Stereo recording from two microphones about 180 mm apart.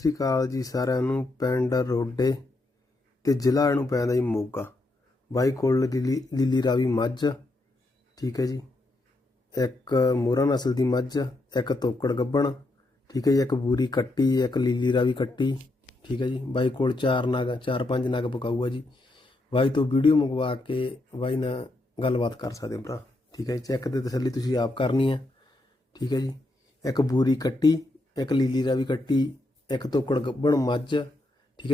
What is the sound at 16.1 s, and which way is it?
Speech, 25° left (ahead or behind).